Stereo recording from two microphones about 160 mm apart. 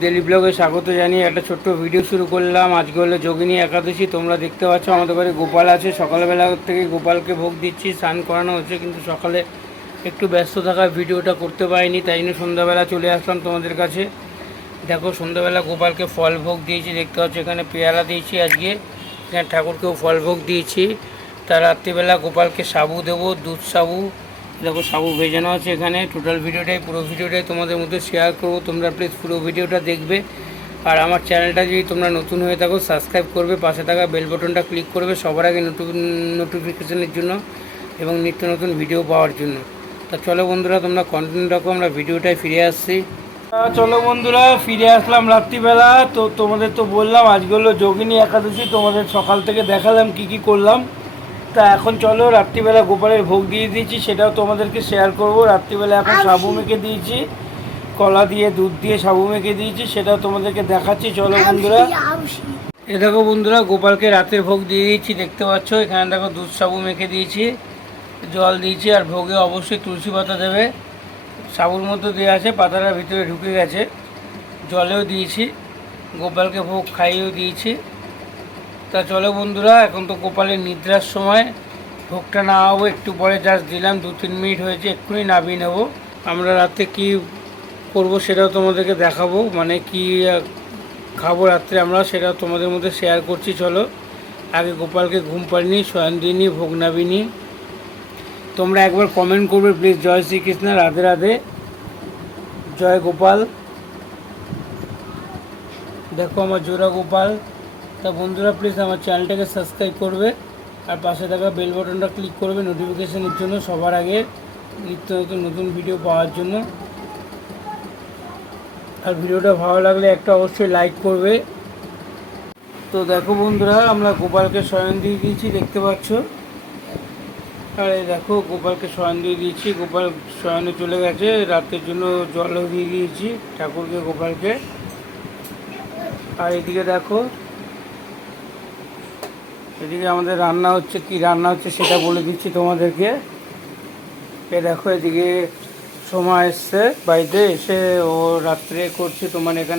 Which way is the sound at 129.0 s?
30° left (ahead or behind).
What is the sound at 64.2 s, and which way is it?
A man's voice, 10° left (ahead or behind).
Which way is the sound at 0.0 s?
10° left (ahead or behind).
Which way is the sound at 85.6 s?
5° left (ahead or behind).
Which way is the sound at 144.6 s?
15° right (ahead or behind).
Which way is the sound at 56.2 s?
15° left (ahead or behind).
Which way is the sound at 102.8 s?
15° left (ahead or behind).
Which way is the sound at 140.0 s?
15° right (ahead or behind).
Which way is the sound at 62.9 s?
5° left (ahead or behind).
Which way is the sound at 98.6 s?
10° left (ahead or behind).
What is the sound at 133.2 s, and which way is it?
Speech, centre (ahead or behind).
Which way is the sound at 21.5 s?
Centre (ahead or behind).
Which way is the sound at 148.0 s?
Centre (ahead or behind).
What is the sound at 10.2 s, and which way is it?
Speech, 5° left (ahead or behind).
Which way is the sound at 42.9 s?
5° left (ahead or behind).